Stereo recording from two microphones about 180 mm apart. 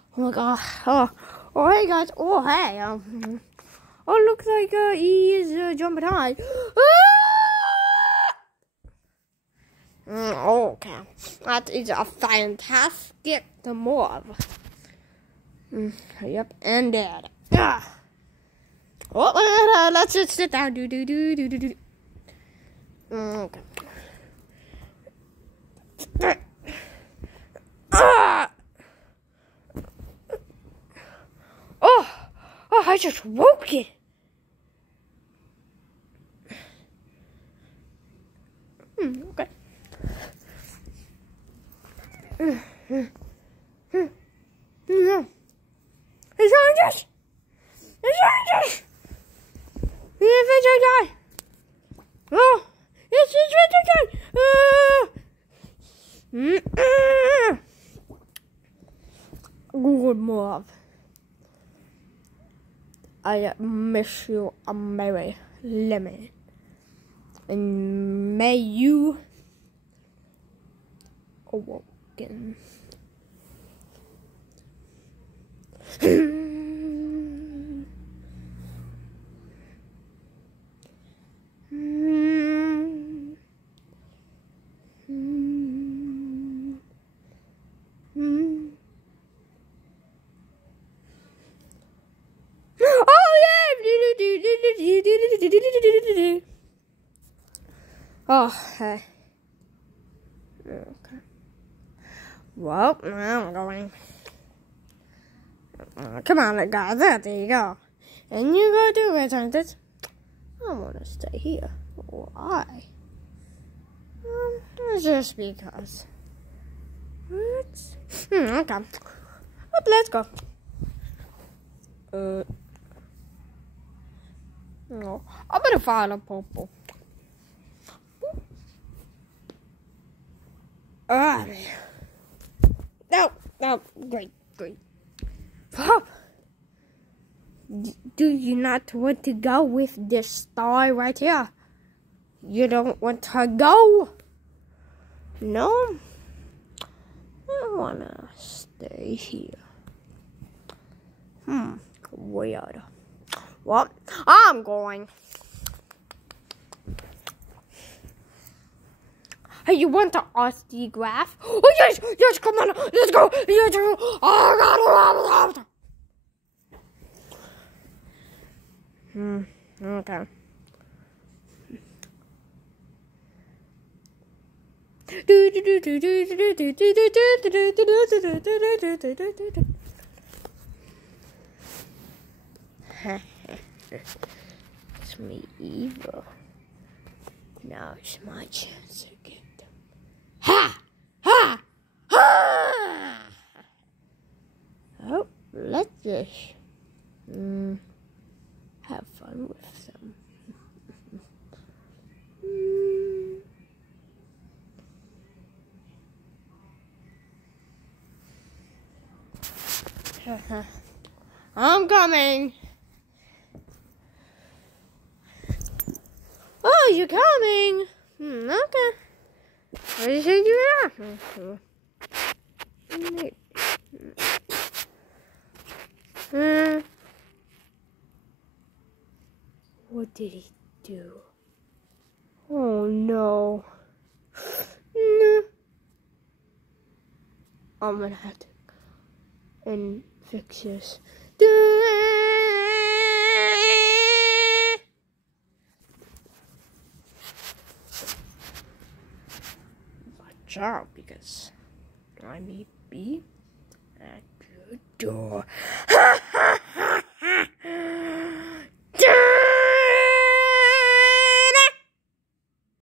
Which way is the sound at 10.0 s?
Centre (ahead or behind).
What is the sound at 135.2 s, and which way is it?
Gasp, 5° right (ahead or behind).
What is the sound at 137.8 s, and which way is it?
Speech, 15° right (ahead or behind).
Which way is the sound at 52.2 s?
10° right (ahead or behind).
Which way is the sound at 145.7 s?
10° left (ahead or behind).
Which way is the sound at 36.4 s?
5° right (ahead or behind).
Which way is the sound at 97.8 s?
20° right (ahead or behind).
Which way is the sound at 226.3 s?
15° right (ahead or behind).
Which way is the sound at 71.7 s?
25° right (ahead or behind).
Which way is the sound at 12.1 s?
25° right (ahead or behind).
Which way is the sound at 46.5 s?
10° left (ahead or behind).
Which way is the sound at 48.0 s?
10° left (ahead or behind).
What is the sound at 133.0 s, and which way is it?
Speech, 45° left (ahead or behind).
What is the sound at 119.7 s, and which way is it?
Speech, 15° right (ahead or behind).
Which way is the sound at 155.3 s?
25° right (ahead or behind).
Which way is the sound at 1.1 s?
10° right (ahead or behind).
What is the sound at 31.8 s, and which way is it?
Sigh, centre (ahead or behind).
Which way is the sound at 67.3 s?
25° right (ahead or behind).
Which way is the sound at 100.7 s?
15° right (ahead or behind).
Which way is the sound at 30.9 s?
5° right (ahead or behind).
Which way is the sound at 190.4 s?
20° right (ahead or behind).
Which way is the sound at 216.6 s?
20° right (ahead or behind).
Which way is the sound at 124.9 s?
Centre (ahead or behind).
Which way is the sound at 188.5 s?
20° right (ahead or behind).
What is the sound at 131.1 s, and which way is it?
Speech, 15° right (ahead or behind).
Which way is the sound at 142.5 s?
5° right (ahead or behind).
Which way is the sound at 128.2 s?
5° right (ahead or behind).